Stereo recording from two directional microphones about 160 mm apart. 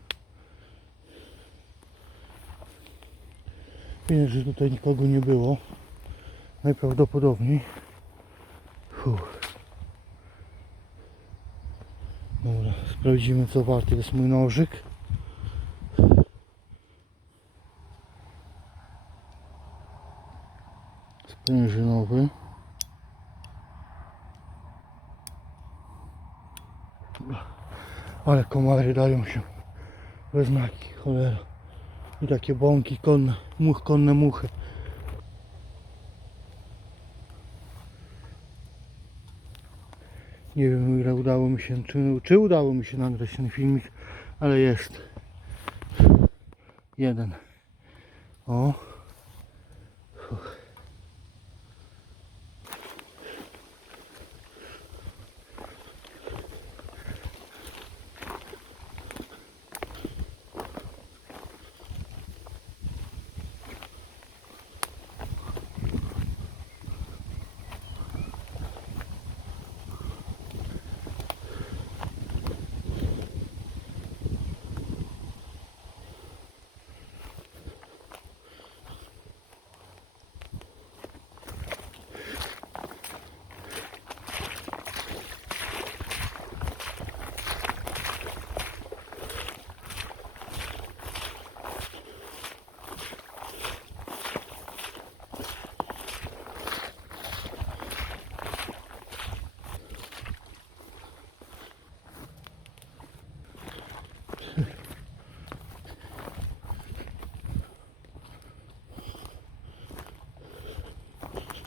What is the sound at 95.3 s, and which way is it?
Walk, 15° left (ahead or behind).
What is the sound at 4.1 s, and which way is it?
Speech, 55° right (ahead or behind).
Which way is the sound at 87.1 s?
10° right (ahead or behind).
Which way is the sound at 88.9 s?
10° left (ahead or behind).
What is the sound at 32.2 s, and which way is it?
Speech, 25° right (ahead or behind).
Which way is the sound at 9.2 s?
10° right (ahead or behind).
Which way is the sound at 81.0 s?
5° right (ahead or behind).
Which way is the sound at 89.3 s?
10° left (ahead or behind).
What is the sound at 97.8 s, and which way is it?
Walk, 10° right (ahead or behind).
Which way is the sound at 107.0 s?
75° right (ahead or behind).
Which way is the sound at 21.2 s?
25° right (ahead or behind).